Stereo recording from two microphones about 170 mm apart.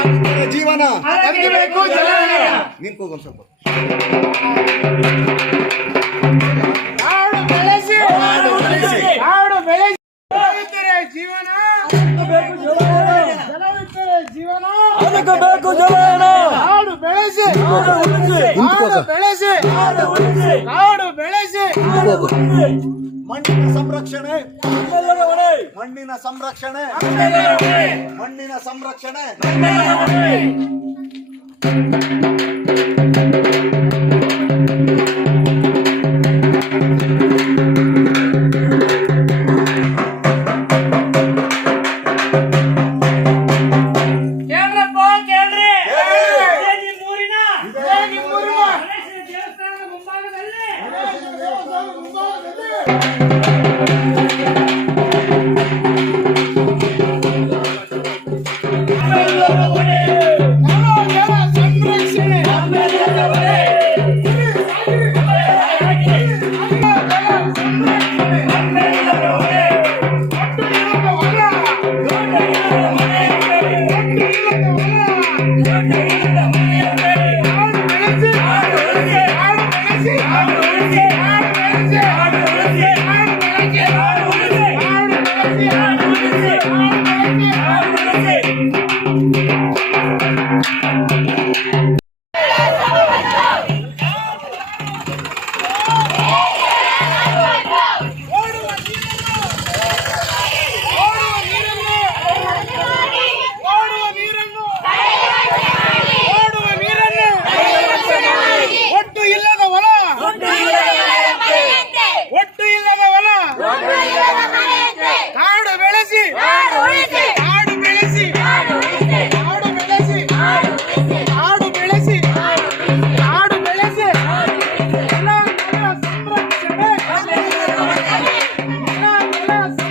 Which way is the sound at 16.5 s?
25° right (ahead or behind).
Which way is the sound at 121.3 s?
15° right (ahead or behind).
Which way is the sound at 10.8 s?
55° right (ahead or behind).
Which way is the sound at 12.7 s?
45° right (ahead or behind).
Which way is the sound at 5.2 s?
25° left (ahead or behind).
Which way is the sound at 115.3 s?
65° right (ahead or behind).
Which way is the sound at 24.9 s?
45° left (ahead or behind).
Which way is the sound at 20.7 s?
5° left (ahead or behind).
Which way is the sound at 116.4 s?
5° right (ahead or behind).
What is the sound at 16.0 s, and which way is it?
Speech, 10° right (ahead or behind).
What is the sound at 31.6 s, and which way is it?
Music, 70° right (ahead or behind).